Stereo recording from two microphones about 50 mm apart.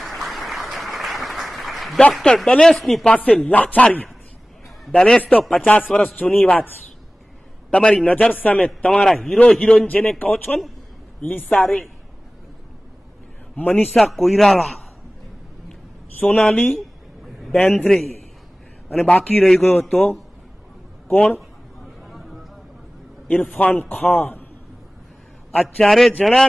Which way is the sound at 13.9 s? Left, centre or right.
Centre.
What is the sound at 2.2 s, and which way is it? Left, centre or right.
A man's voice, centre.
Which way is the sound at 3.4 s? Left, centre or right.
Left.